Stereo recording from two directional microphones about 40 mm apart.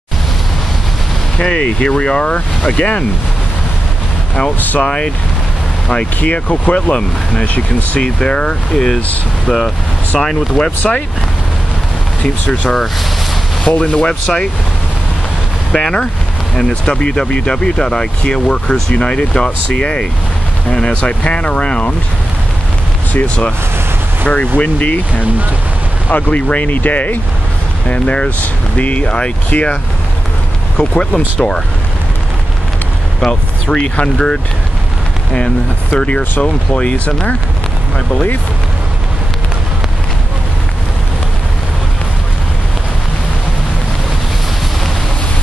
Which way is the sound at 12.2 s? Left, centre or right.
Left.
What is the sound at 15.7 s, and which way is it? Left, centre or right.
Speech, left.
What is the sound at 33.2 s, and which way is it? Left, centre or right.
Speech, left.